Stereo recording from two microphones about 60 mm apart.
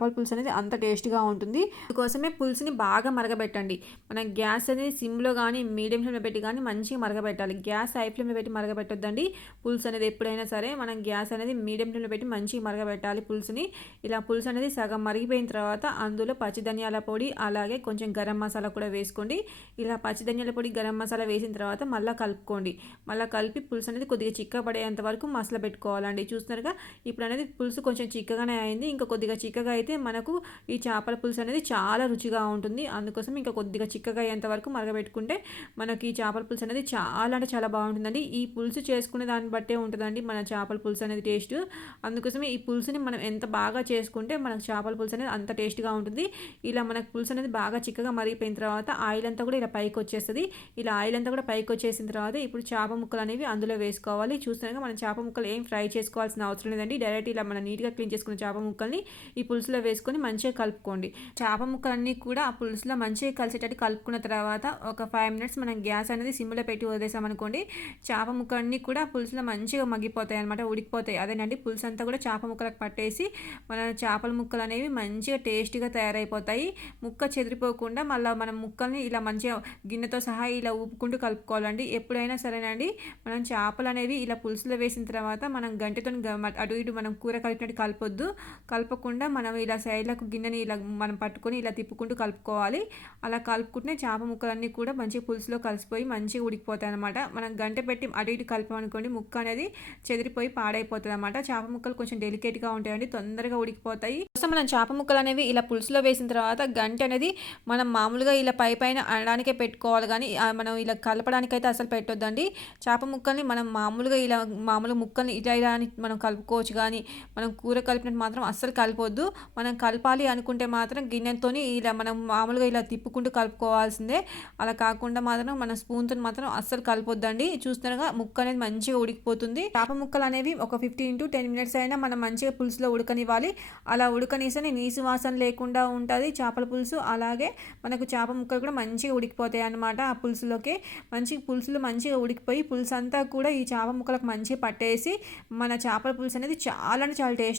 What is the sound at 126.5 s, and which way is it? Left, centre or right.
A woman's voice, left.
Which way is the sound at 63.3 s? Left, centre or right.
Left.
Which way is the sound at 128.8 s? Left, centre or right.
Centre.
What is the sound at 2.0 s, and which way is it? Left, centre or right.
A woman's voice, left.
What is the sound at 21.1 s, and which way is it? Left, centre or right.
Speech, left.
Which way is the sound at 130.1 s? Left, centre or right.
Left.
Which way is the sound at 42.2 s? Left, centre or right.
Left.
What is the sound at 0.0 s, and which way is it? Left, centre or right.
Speech, left.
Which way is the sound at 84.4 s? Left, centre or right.
Left.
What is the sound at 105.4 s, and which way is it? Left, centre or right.
A woman's voice, left.